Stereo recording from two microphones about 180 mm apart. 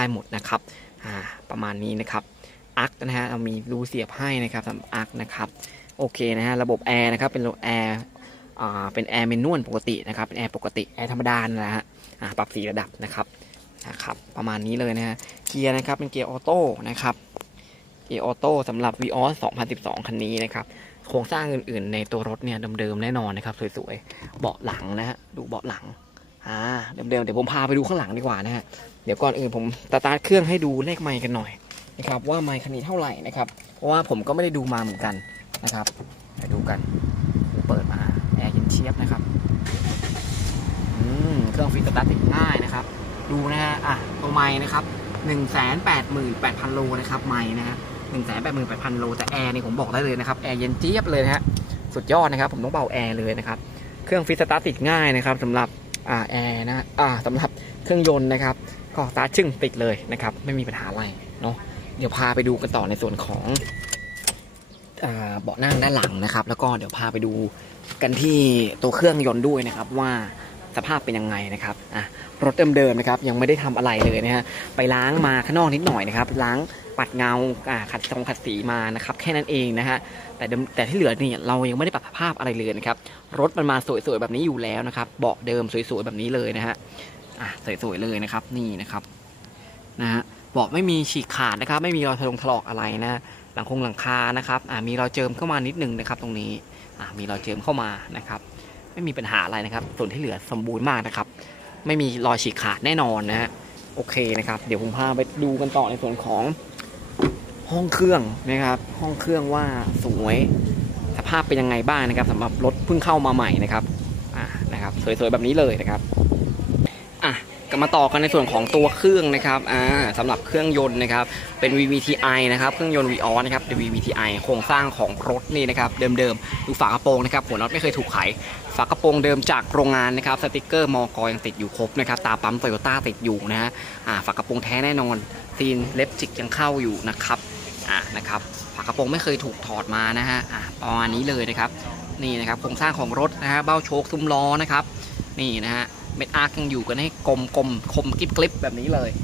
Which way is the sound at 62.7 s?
35° left (ahead or behind).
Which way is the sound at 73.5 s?
15° right (ahead or behind).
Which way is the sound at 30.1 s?
20° right (ahead or behind).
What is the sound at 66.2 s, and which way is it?
Speech, 20° left (ahead or behind).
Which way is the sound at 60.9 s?
25° left (ahead or behind).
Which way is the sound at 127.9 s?
Centre (ahead or behind).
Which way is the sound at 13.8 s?
Centre (ahead or behind).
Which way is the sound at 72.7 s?
15° left (ahead or behind).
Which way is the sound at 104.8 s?
20° right (ahead or behind).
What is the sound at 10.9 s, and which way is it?
Speech, 15° left (ahead or behind).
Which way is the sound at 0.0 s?
5° left (ahead or behind).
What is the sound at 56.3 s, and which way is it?
Speech, 25° left (ahead or behind).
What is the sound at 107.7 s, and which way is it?
Speech, 15° left (ahead or behind).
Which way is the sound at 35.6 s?
20° left (ahead or behind).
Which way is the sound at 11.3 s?
Centre (ahead or behind).